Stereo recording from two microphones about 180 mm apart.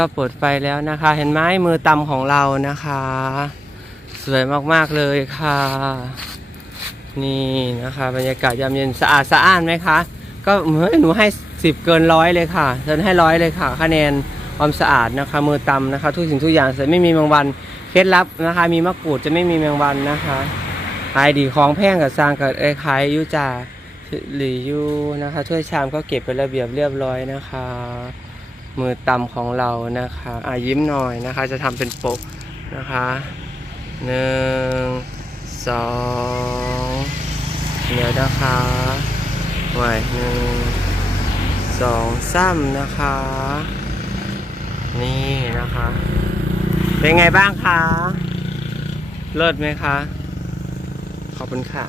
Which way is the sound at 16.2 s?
15° right (ahead or behind).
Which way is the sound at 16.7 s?
5° left (ahead or behind).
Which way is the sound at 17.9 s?
5° right (ahead or behind).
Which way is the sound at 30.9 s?
5° left (ahead or behind).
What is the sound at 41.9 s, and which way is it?
Speech, 5° left (ahead or behind).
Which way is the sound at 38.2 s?
5° left (ahead or behind).